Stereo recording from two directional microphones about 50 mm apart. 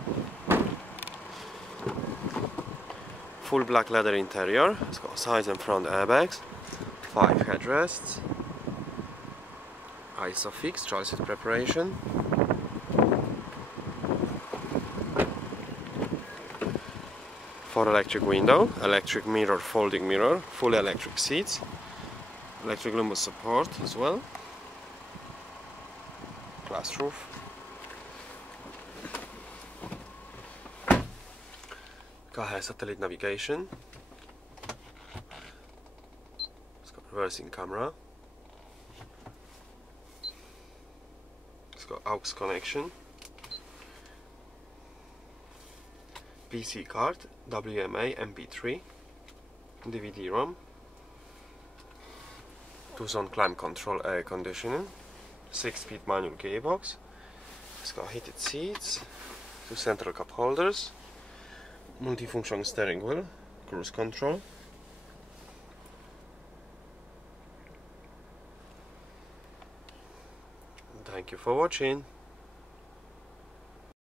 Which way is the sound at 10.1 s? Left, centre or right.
Right.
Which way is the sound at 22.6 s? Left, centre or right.
Centre.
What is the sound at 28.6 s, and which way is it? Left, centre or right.
Vehicle, left.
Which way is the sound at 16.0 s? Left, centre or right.
Left.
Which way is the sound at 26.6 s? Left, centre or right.
Centre.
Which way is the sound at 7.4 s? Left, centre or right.
Centre.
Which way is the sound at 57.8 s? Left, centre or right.
Centre.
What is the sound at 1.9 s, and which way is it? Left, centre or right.
Boat, centre.